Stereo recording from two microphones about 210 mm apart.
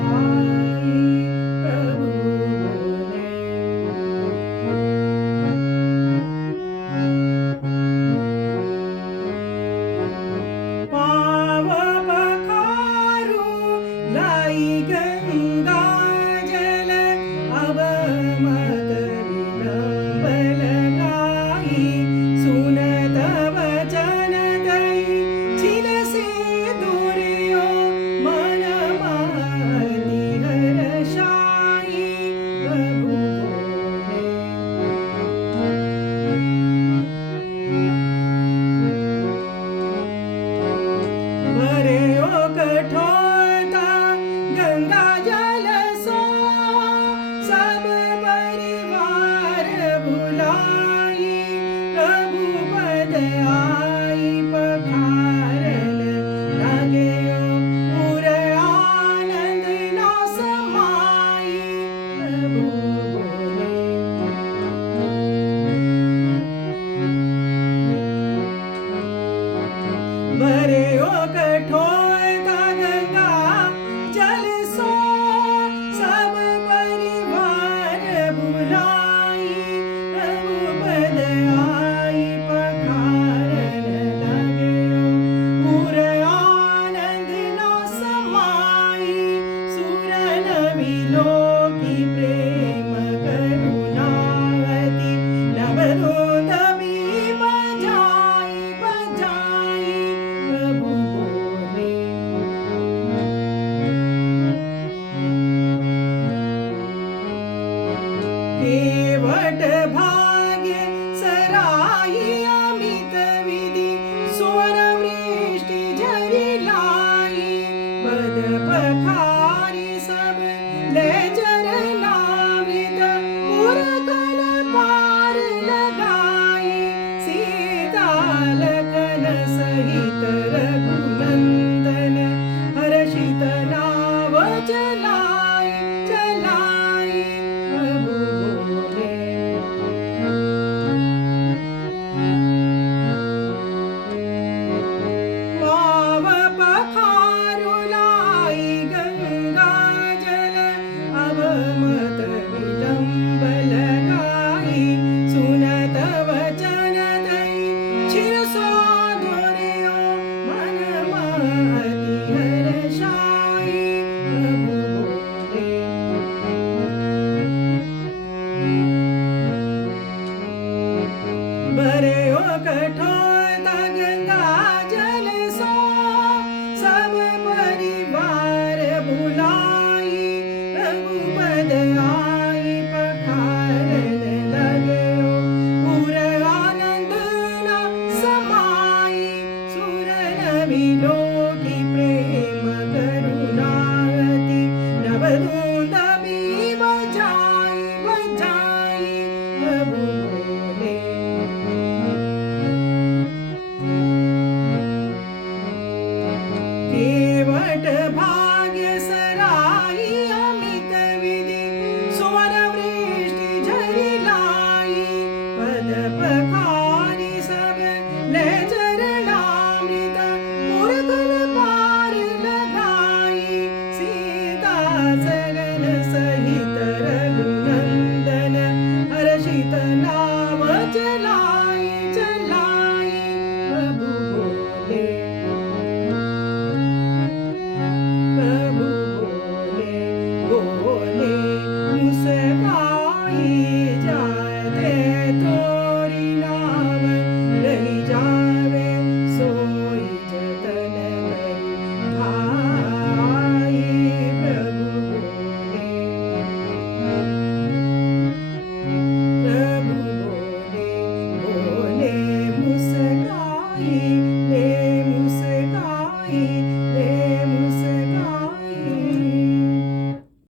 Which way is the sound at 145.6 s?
40° left (ahead or behind).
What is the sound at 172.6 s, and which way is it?
Music, 40° left (ahead or behind).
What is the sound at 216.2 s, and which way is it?
Music, 40° left (ahead or behind).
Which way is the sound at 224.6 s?
40° left (ahead or behind).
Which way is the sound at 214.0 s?
40° left (ahead or behind).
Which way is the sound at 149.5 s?
45° left (ahead or behind).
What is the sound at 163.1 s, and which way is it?
Music, 40° left (ahead or behind).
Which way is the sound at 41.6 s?
40° left (ahead or behind).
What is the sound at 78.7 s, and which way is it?
Music, 35° left (ahead or behind).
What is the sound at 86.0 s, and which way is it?
Music, 35° left (ahead or behind).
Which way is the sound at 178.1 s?
40° left (ahead or behind).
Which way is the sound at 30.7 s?
40° left (ahead or behind).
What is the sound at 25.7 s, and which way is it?
Music, 40° left (ahead or behind).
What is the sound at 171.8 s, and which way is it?
Carnatic music, 40° left (ahead or behind).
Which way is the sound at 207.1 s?
40° left (ahead or behind).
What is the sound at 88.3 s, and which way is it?
Music, 35° left (ahead or behind).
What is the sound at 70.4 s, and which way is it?
Music, 35° left (ahead or behind).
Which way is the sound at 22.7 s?
40° left (ahead or behind).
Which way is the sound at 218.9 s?
40° left (ahead or behind).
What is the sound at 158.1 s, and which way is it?
Music, 45° left (ahead or behind).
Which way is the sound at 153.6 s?
40° left (ahead or behind).